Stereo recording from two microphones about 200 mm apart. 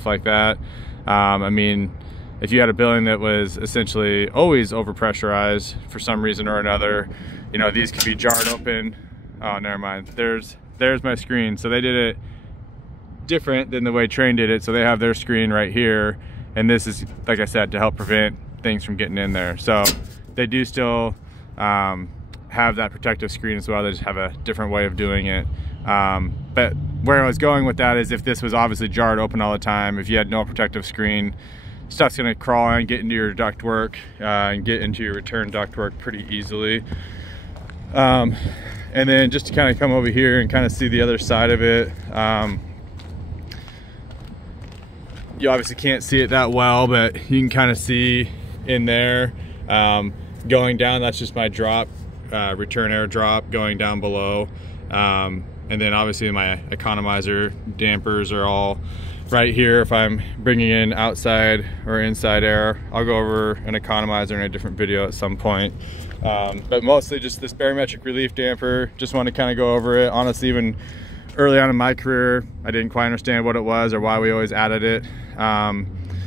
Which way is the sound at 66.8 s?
15° left (ahead or behind).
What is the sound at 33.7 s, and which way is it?
Speech, 5° left (ahead or behind).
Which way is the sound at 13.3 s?
5° right (ahead or behind).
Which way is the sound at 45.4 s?
10° left (ahead or behind).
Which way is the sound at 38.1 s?
25° left (ahead or behind).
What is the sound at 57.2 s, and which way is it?
Speech, 40° left (ahead or behind).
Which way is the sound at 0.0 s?
20° left (ahead or behind).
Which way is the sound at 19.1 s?
10° left (ahead or behind).